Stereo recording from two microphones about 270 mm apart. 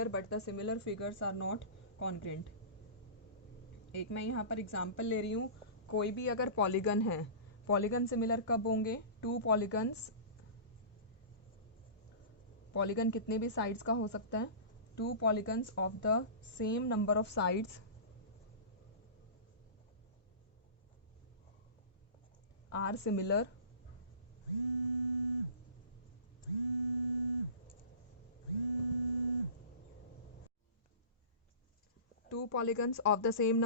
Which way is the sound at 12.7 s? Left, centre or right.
Left.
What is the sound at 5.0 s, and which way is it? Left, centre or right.
Speech, left.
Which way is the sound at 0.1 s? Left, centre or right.
Left.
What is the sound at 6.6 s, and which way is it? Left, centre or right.
Speech, left.